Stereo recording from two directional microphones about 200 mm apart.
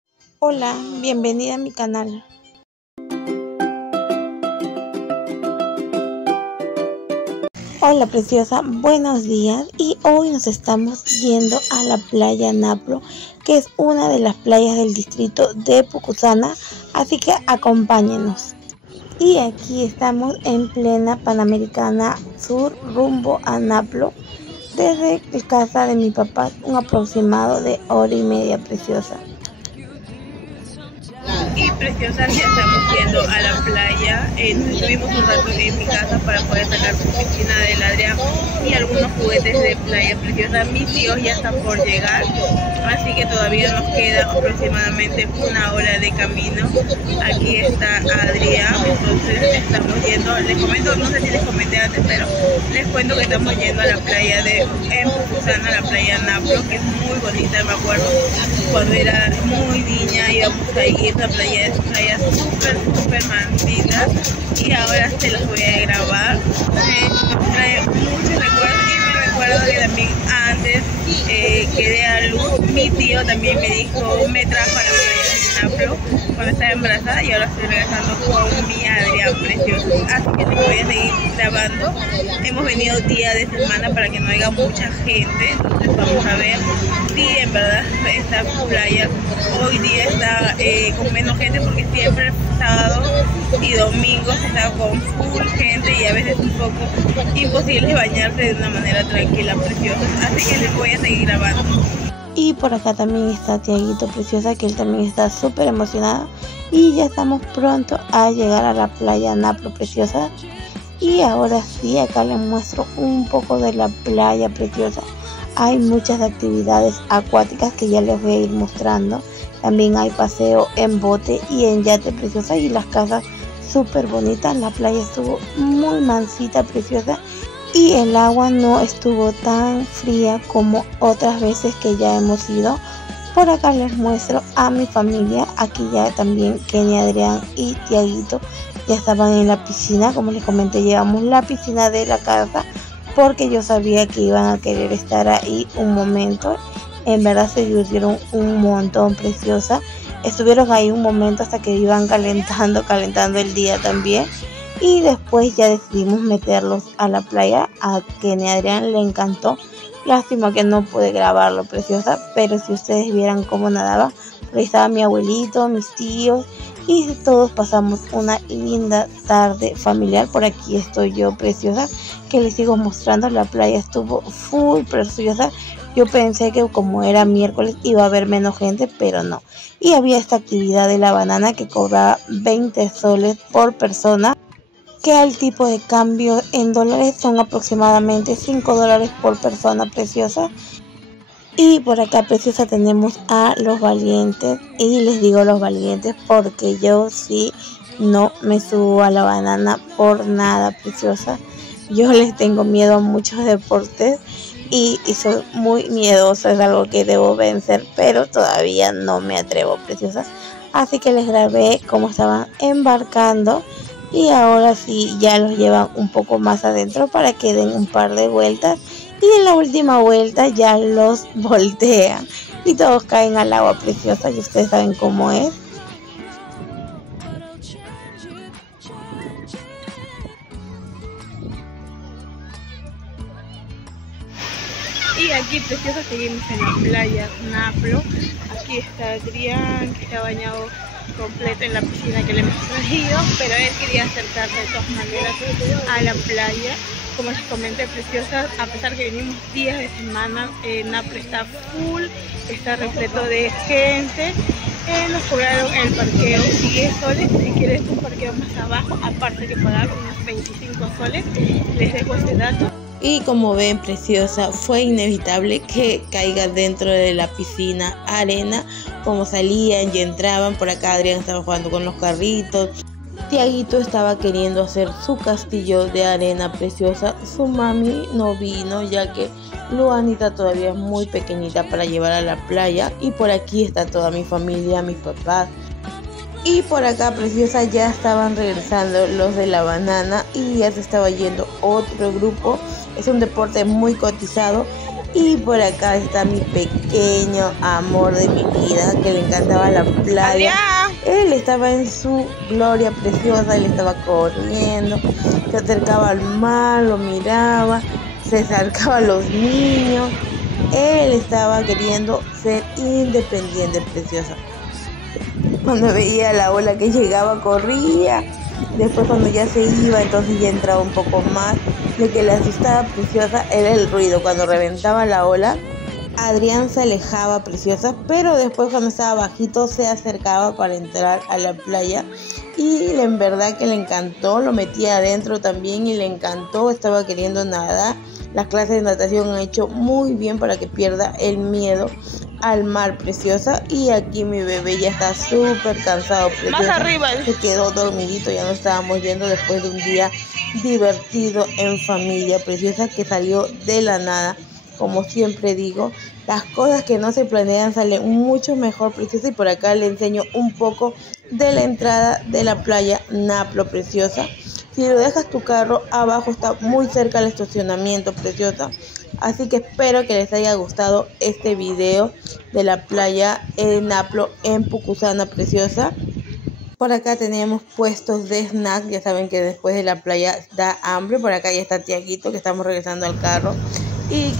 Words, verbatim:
Hola, bienvenida a mi canal. Hola preciosa, buenos días, y hoy nos estamos yendo a la playa Napro, que es una de las playas del distrito de Pucusana, así que acompáñenos. Y aquí estamos en plena Panamericana Sur, rumbo a Napro, desde casa de mi papá, un aproximado de hora y media, preciosa. Y preciosa, ya estamos yendo a la playa. Eh, estuvimos un rato en mi casa para poder sacar su piscina del Adrián y algunos juguetes de playa, preciosa. Mis tíos ya están por llegar, así que todavía nos queda aproximadamente una hora de camino. Aquí está Adrián, entonces estamos yendo, les comento, no sé si les comenté antes, pero les cuento que estamos yendo a la playa de en Pucusana, la playa Napro, que es muy bonita. Me acuerdo cuando era muy niña, íbamos ahí. Esta playa es playa súper, súper mansita, y ahora se las voy a grabar. Eh, nos trae muchos recuerdos, y me recuerdo que también antes eh, que dé a luz, mi tío también me dijo, me trajo a la playa de Napro cuando estaba embarazada, y ahora estoy regresando con mi Adrián precioso. Así que les voy a seguir grabando. Hemos venido día de semana para que no haya mucha gente, entonces vamos a ver si en verdad esta playa hoy día está eh, con menos gente, porque siempre sábados y domingos está con full gente y a veces un poco imposible bañarse de una manera tranquila, preciosa. Así que les voy a seguir grabando. Y por acá también está Tiaguito, preciosa, que él también está súper emocionado, y ya estamos pronto a llegar a la playa Napro, preciosa. Y ahora sí, acá les muestro un poco de la playa, preciosa. Hay muchas actividades acuáticas que ya les voy a ir mostrando. También hay paseo en bote y en yate, preciosa, y las casas súper bonitas. La playa estuvo muy mansita, preciosa, y el agua no estuvo tan fría como otras veces que ya hemos ido. Por acá les muestro a mi familia. Aquí ya también Kenny, Adrián y Tiaguito ya estaban en la piscina. Como les comenté, llevamos la piscina de la casa porque yo sabía que iban a querer estar ahí un momento. En verdad se divirtieron un montón, preciosa. Estuvieron ahí un momento hasta que iban calentando, calentando el día también. Y después ya decidimos meterlos a la playa. A Kenny Adrián le encantó. Lástima que no pude grabarlo, preciosa, pero si ustedes vieran cómo nadaba, por ahí estaba mi abuelito, mis tíos, y todos pasamos una linda tarde familiar. Por aquí estoy yo, preciosa, que les sigo mostrando. La playa estuvo full, preciosa. Yo pensé que como era miércoles iba a haber menos gente, pero no. Y había esta actividad de la banana que cobraba veinte soles por persona, que al tipo de cambio en dólares son aproximadamente cinco dólares por persona, preciosa. Y por acá, preciosa, tenemos a los valientes, y les digo los valientes porque yo sí no me subo a la banana por nada, preciosa. Yo les tengo miedo a muchos deportes, y, y soy muy miedosa, es algo que debo vencer, pero todavía no me atrevo, preciosas. Así que les grabé cómo estaban embarcando y ahora sí ya los llevan un poco más adentro para que den un par de vueltas, y en la última vuelta ya los voltean y todos caen al agua, preciosas, y ustedes saben cómo es. Y aquí, preciosas, seguimos en la playa Naplo. Aquí está Adrián, que está bañado completo en la piscina que le hemos traído, pero él quería acercarse de todas maneras a la playa. Como les comenté, preciosas, a pesar que venimos días de semana, eh, Naplo está full, está repleto de gente. Eh, nos cobraron el parqueo diez soles, si quieres un parqueo más abajo, aparte de pagar unos veinticinco soles, les dejo ese dato. Y como ven, preciosa, fue inevitable que caiga dentro de la piscina arena. Como salían y entraban, por acá Adrián estaba jugando con los carritos, Tiaguito estaba queriendo hacer su castillo de arena, preciosa. Su mami no vino ya que Luanita todavía es muy pequeñita para llevar a la playa. Y por aquí está toda mi familia, mis papás. Y por acá, preciosa, ya estaban regresando los de la banana y ya se estaba yendo otro grupo. Es un deporte muy cotizado. Y por acá está mi pequeño amor de mi vida, que le encantaba la playa. Él estaba en su gloria, preciosa, él estaba corriendo, se acercaba al mar, lo miraba, se acercaba a los niños. Él estaba queriendo ser independiente, preciosa. Cuando veía la ola que llegaba, corría. Después cuando ya se iba, entonces ya entraba un poco más. Lo que le asustaba, preciosa, era el ruido. Cuando reventaba la ola, Adrián se alejaba, preciosa, pero después cuando estaba bajito se acercaba para entrar a la playa. Y en verdad que le encantó, lo metía adentro también y le encantó, estaba queriendo nadar. Las clases de natación han hecho muy bien para que pierda el miedo al mar, preciosa. Y aquí mi bebé ya está súper cansado, preciosa. Más arriba. Se quedó dormidito, ya no estábamos yendo después de un día divertido en familia, preciosa, que salió de la nada. Como siempre digo, las cosas que no se planean salen mucho mejor, preciosa. Y por acá le enseño un poco de la entrada de la playa Naplo, preciosa. Si lo dejas tu carro abajo, está muy cerca del estacionamiento, preciosa. Así que espero que les haya gustado este video de la playa en Naplo en Pucusana, preciosa. Por acá tenemos puestos de snacks, ya saben que después de la playa da hambre. Por acá ya está Tiaguito, que estamos regresando al carro. Y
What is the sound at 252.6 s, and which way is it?
Speech, centre (ahead or behind).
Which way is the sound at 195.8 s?
20° left (ahead or behind).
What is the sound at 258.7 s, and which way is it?
Speech, 5° right (ahead or behind).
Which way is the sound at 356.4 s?
5° left (ahead or behind).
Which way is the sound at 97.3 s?
10° right (ahead or behind).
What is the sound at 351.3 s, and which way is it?
A woman's voice, 20° left (ahead or behind).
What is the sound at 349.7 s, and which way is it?
Music, 45° left (ahead or behind).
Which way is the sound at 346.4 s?
5° left (ahead or behind).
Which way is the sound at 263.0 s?
40° left (ahead or behind).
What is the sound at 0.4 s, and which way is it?
Speech, 30° left (ahead or behind).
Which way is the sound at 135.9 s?
15° left (ahead or behind).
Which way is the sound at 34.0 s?
5° right (ahead or behind).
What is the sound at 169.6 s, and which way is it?
Speech, 20° left (ahead or behind).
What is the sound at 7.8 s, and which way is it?
A woman's voice, 30° left (ahead or behind).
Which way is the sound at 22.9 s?
25° left (ahead or behind).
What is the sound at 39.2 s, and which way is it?
Speech, 5° right (ahead or behind).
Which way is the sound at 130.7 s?
15° left (ahead or behind).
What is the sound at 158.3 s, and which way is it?
Speech, 10° left (ahead or behind).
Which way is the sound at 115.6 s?
20° left (ahead or behind).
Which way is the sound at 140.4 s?
Centre (ahead or behind).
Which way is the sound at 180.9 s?
15° left (ahead or behind).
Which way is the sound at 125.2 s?
Centre (ahead or behind).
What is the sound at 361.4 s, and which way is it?
A woman's voice, 25° left (ahead or behind).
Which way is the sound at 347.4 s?
25° left (ahead or behind).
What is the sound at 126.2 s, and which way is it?
Speech, 15° left (ahead or behind).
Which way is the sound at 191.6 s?
25° left (ahead or behind).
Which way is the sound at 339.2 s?
15° left (ahead or behind).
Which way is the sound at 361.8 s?
25° left (ahead or behind).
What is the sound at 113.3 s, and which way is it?
Speech, 20° left (ahead or behind).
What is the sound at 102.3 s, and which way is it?
Speech, 20° left (ahead or behind).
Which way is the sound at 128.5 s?
Centre (ahead or behind).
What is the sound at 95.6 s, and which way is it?
Speech, 10° right (ahead or behind).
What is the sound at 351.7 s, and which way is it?
A woman's voice, 30° left (ahead or behind).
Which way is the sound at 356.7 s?
20° left (ahead or behind).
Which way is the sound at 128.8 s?
15° left (ahead or behind).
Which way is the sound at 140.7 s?
10° left (ahead or behind).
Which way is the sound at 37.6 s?
5° right (ahead or behind).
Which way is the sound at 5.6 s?
10° right (ahead or behind).